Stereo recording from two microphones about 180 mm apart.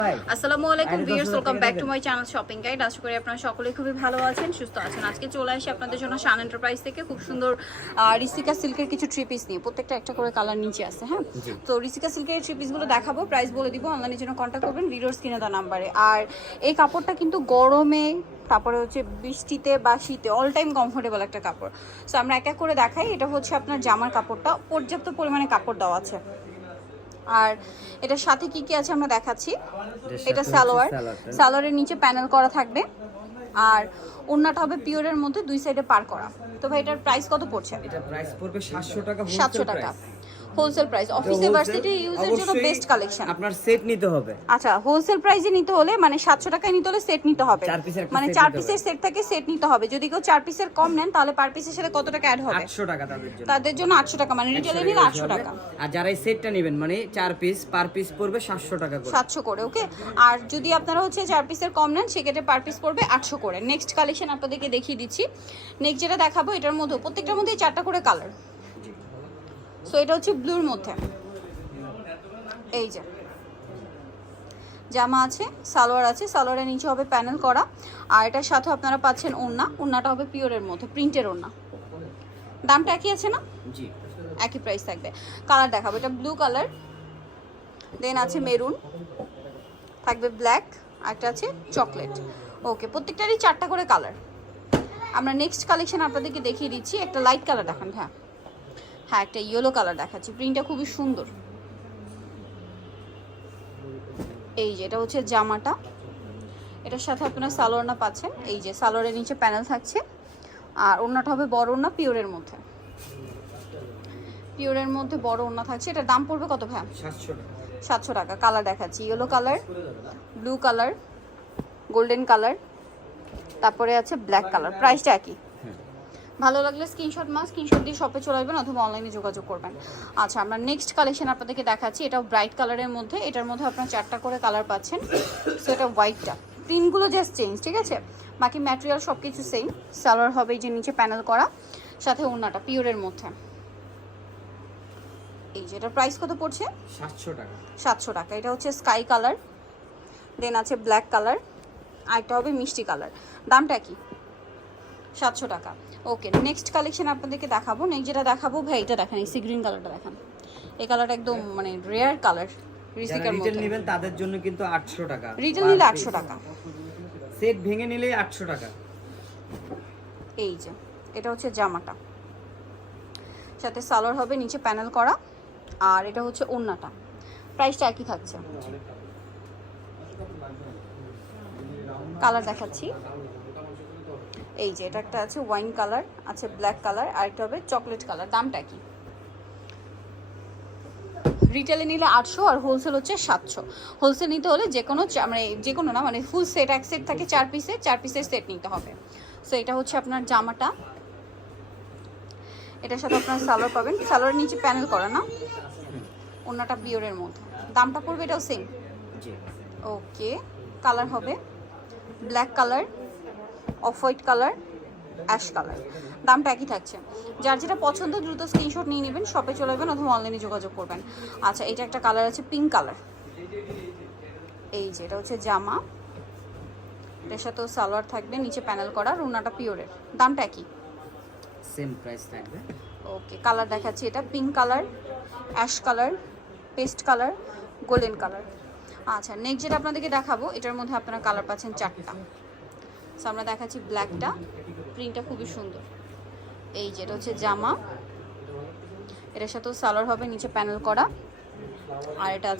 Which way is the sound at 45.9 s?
10° right (ahead or behind).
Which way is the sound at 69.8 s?
5° right (ahead or behind).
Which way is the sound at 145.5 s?
20° right (ahead or behind).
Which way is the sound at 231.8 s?
Centre (ahead or behind).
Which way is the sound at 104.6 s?
25° right (ahead or behind).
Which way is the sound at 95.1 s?
20° right (ahead or behind).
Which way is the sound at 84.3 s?
25° right (ahead or behind).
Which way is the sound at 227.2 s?
15° right (ahead or behind).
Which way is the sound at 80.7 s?
25° right (ahead or behind).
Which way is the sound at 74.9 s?
20° right (ahead or behind).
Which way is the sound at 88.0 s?
20° right (ahead or behind).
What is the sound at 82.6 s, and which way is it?
A woman's voice, 25° right (ahead or behind).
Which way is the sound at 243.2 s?
20° right (ahead or behind).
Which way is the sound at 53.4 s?
20° right (ahead or behind).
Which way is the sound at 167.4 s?
Centre (ahead or behind).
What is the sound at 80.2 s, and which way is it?
Speech, 45° right (ahead or behind).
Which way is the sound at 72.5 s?
15° right (ahead or behind).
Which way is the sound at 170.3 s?
20° right (ahead or behind).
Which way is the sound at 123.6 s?
15° right (ahead or behind).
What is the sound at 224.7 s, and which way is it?
A woman's voice, 15° right (ahead or behind).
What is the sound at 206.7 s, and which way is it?
Speech, 20° right (ahead or behind).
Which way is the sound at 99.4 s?
25° right (ahead or behind).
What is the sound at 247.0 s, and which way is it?
A woman's voice, 25° right (ahead or behind).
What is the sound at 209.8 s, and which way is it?
A woman's voice, 15° right (ahead or behind).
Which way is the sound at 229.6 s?
20° right (ahead or behind).